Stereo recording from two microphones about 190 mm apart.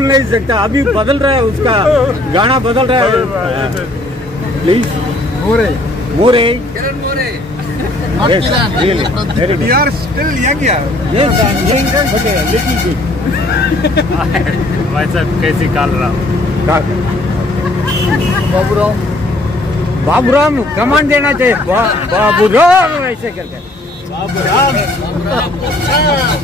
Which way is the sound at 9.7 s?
55° right (ahead or behind).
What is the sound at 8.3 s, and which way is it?
Speech, 30° right (ahead or behind).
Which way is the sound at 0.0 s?
20° right (ahead or behind).